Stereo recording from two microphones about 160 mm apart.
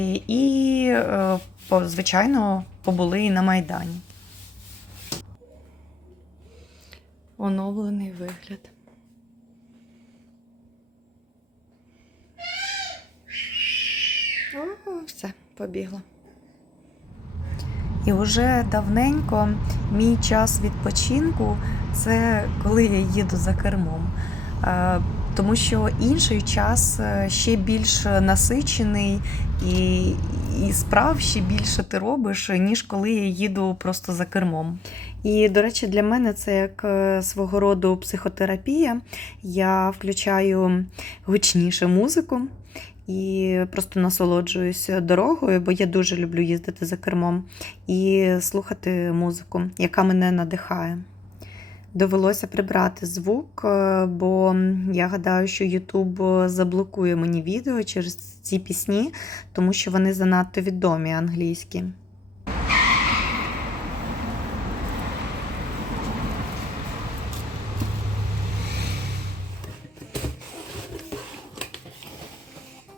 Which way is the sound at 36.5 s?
20° left (ahead or behind).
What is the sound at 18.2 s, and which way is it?
A woman's voice, 25° left (ahead or behind).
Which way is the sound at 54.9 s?
20° left (ahead or behind).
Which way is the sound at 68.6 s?
90° right.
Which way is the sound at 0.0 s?
10° left (ahead or behind).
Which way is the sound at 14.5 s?
Centre (ahead or behind).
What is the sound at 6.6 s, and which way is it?
Speech, centre (ahead or behind).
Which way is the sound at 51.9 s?
20° left (ahead or behind).